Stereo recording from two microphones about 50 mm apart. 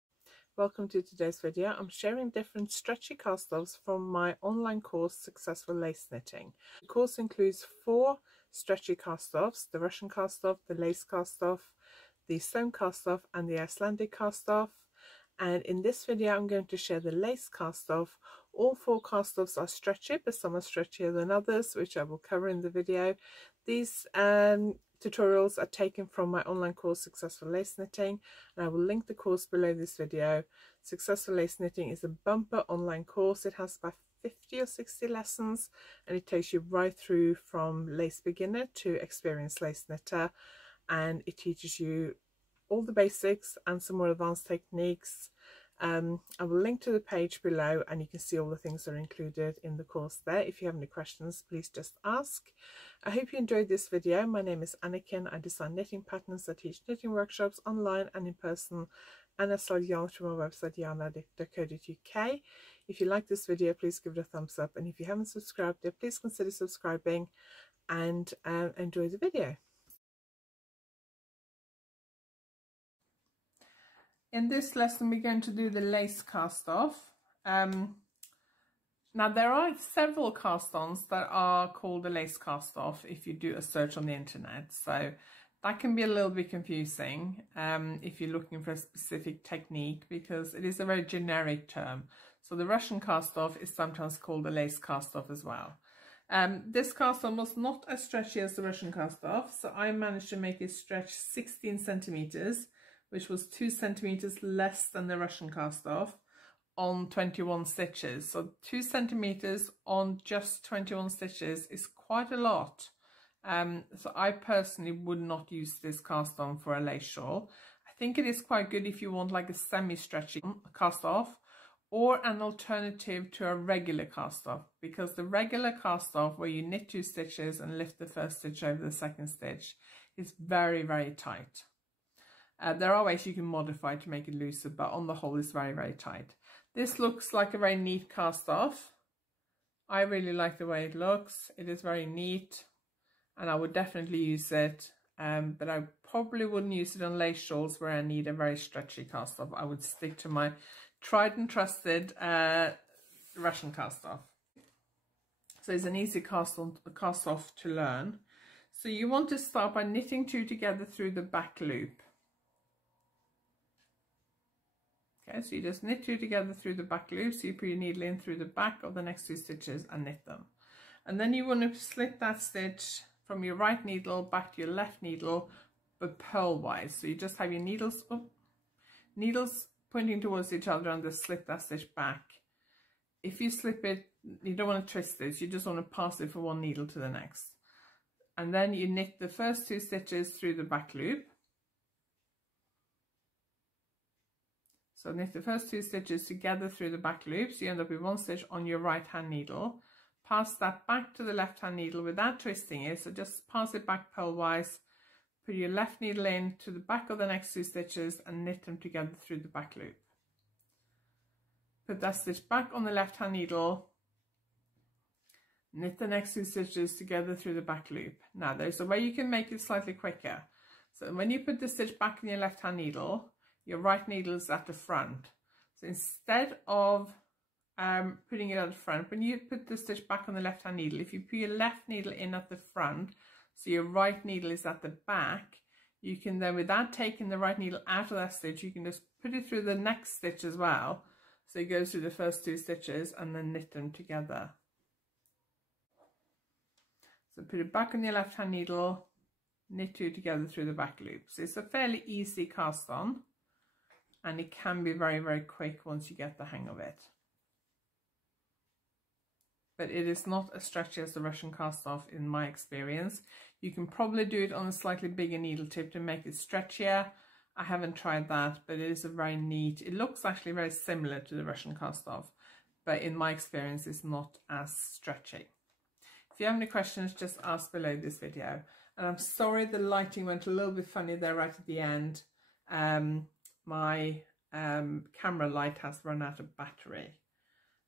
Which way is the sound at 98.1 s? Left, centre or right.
Right.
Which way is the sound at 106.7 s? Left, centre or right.
Centre.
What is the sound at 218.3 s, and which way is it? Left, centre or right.
Speech, left.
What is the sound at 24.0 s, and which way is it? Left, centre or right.
Speech, centre.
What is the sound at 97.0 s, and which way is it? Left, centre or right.
Speech, centre.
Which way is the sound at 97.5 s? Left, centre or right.
Right.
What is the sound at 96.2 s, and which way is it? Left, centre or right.
Speech, left.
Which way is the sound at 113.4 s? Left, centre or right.
Left.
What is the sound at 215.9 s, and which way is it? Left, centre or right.
Speech, left.